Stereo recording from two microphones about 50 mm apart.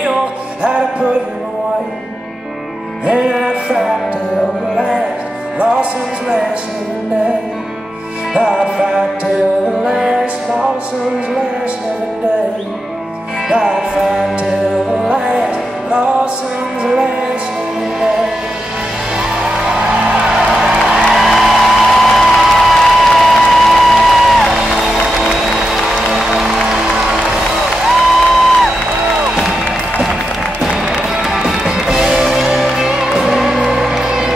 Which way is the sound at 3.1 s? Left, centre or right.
Centre.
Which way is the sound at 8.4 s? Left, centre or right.
Centre.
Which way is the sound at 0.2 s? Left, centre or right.
Centre.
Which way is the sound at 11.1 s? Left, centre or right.
Centre.